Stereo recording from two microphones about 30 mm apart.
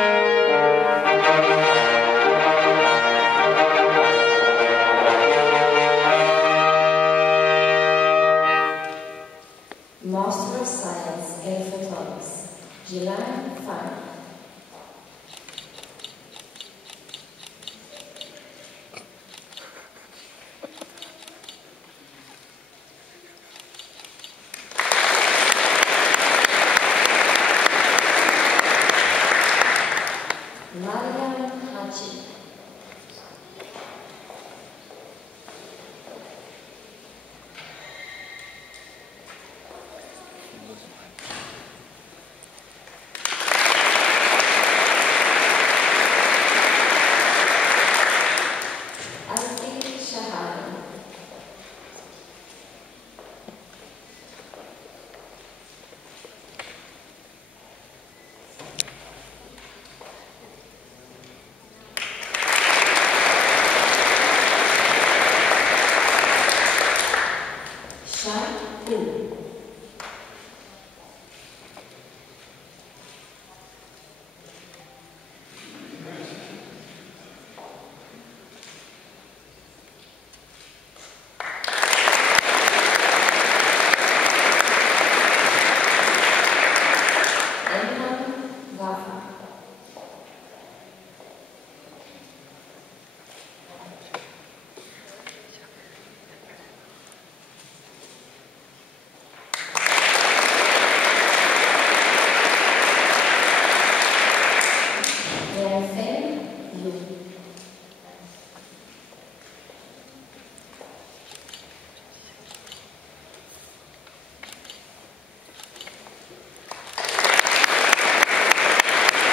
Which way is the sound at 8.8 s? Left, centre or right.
Centre.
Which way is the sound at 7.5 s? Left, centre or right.
Left.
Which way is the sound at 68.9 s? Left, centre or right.
Centre.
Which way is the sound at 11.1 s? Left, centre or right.
Right.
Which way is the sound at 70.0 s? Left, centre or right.
Left.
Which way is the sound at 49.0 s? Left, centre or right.
Centre.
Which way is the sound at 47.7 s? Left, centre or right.
Left.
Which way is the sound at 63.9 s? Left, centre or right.
Left.